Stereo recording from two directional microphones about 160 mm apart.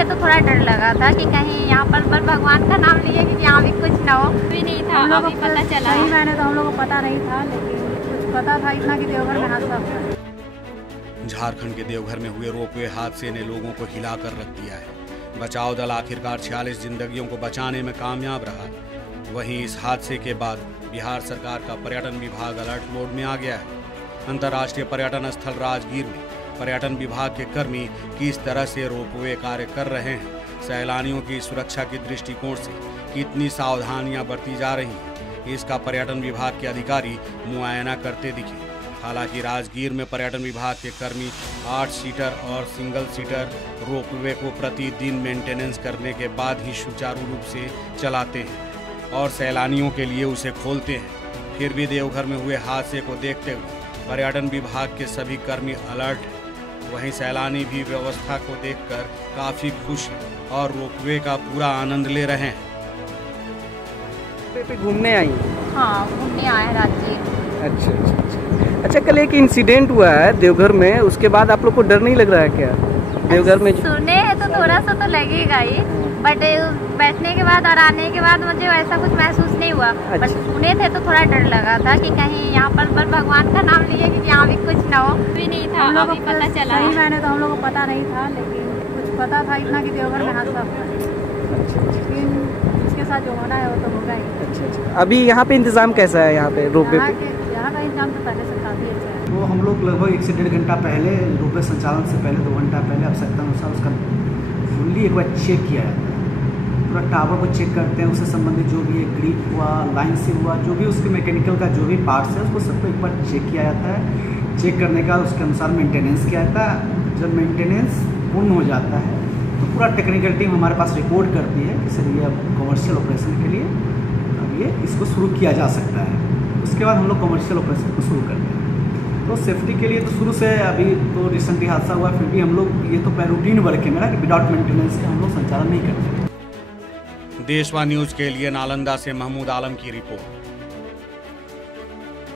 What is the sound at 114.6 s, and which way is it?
Speech, 10° left (ahead or behind).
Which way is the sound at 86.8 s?
15° left (ahead or behind).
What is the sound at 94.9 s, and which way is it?
Speech, 20° left (ahead or behind).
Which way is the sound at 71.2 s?
10° left (ahead or behind).